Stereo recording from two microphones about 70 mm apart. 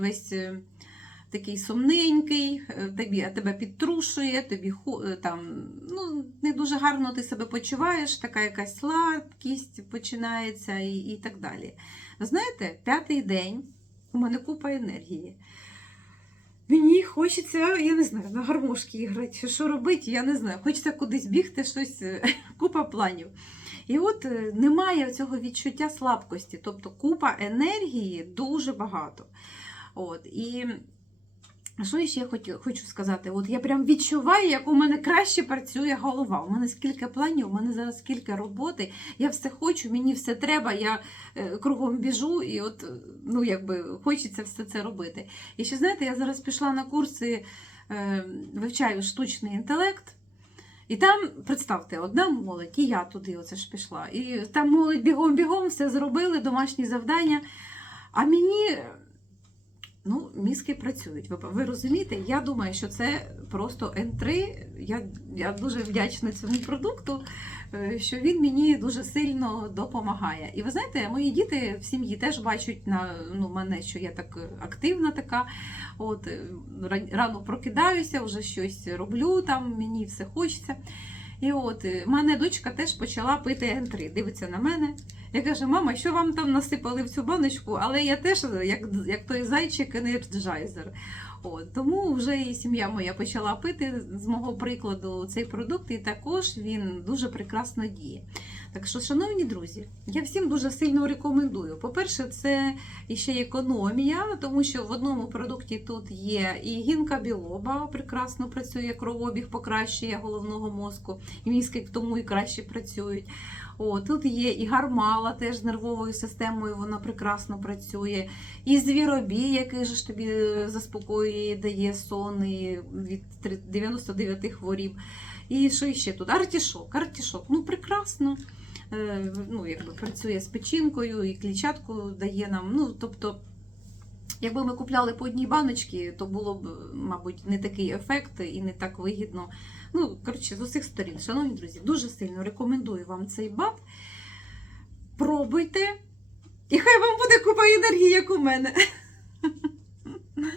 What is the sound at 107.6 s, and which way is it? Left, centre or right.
Speech, centre.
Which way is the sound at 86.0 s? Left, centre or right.
Right.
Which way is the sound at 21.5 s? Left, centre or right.
Right.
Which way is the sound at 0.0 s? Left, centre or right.
Centre.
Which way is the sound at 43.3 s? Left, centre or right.
Centre.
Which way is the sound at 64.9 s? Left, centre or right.
Right.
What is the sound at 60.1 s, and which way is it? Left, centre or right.
Speech, right.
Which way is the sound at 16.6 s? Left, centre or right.
Right.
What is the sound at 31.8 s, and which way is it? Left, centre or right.
Speech, centre.